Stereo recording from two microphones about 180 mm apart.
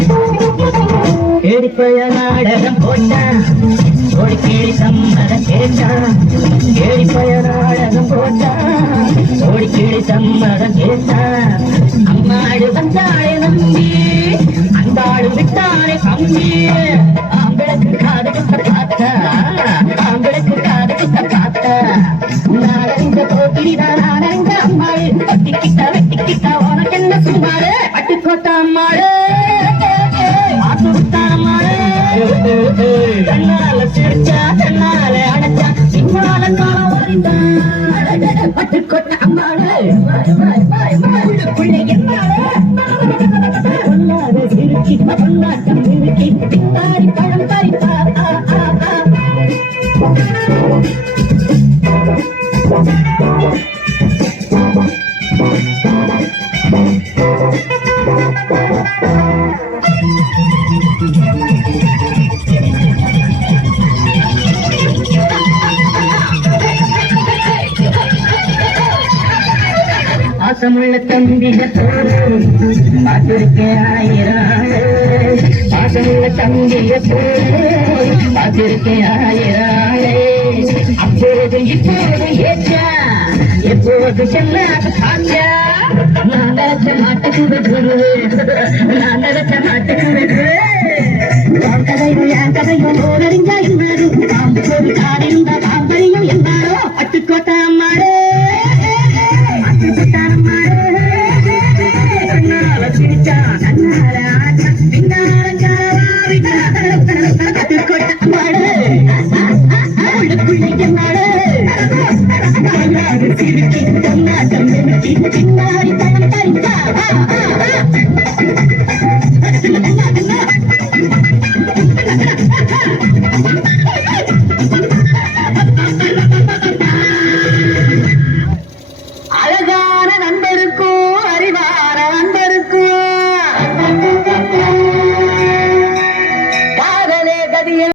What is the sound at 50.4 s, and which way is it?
Music, 50° right (ahead or behind).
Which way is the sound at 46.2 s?
50° right (ahead or behind).